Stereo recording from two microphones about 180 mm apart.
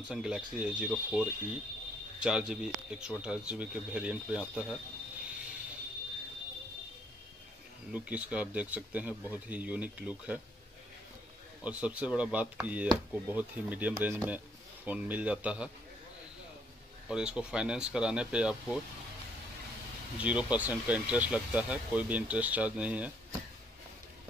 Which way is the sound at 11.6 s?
5° right (ahead or behind).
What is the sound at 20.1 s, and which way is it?
Speech, 5° right (ahead or behind).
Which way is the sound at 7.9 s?
5° right (ahead or behind).